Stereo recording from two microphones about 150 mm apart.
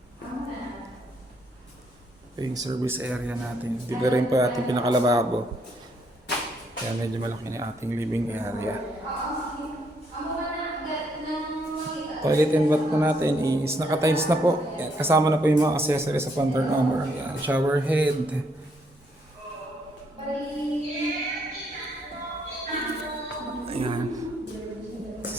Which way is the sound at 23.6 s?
40° right (ahead or behind).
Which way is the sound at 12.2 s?
20° right (ahead or behind).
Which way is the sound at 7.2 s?
25° right (ahead or behind).